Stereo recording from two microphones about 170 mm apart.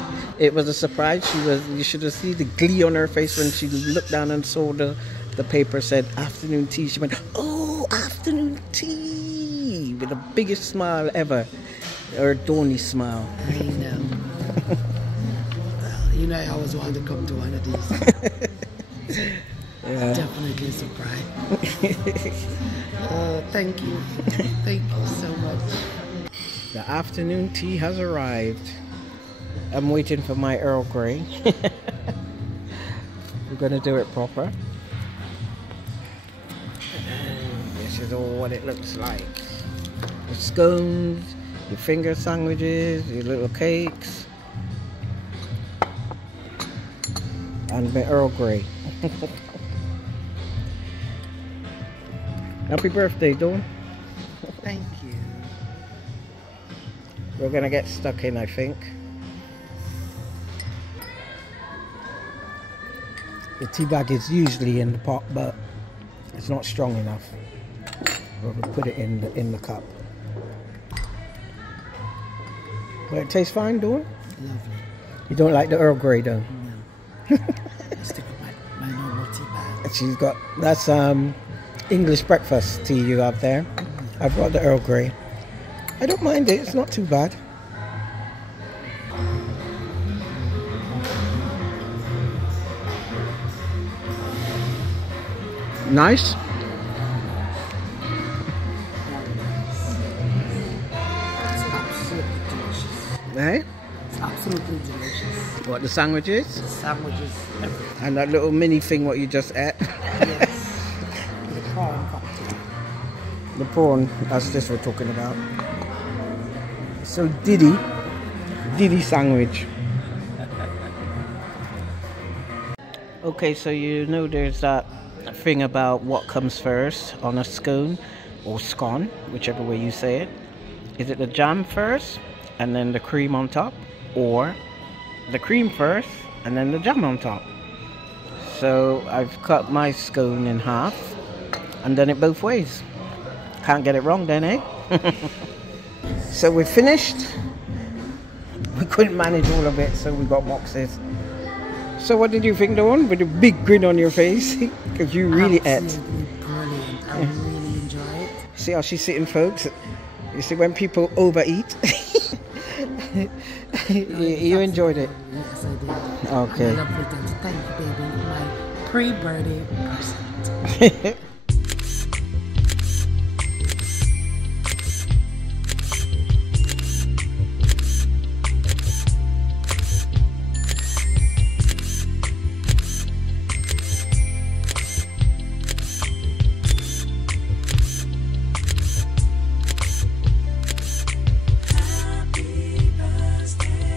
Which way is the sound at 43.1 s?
10° right (ahead or behind).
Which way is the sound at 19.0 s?
20° left (ahead or behind).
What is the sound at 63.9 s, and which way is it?
Speech, centre (ahead or behind).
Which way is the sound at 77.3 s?
Centre (ahead or behind).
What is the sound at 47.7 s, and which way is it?
Speech, 25° right (ahead or behind).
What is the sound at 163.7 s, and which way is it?
Speech, 5° left (ahead or behind).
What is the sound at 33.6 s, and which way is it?
Speech, 15° right (ahead or behind).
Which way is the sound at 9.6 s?
15° left (ahead or behind).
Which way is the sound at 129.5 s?
5° right (ahead or behind).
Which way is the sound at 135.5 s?
10° right (ahead or behind).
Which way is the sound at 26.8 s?
5° right (ahead or behind).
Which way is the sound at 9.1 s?
10° right (ahead or behind).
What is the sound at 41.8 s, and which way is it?
Speech, 10° right (ahead or behind).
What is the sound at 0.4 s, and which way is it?
Speech, 15° left (ahead or behind).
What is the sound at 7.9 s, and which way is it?
Music, 10° left (ahead or behind).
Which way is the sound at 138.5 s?
15° right (ahead or behind).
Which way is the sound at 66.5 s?
5° left (ahead or behind).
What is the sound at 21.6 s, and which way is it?
Music, 25° left (ahead or behind).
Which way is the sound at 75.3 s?
10° left (ahead or behind).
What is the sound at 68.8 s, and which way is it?
Speech, 10° left (ahead or behind).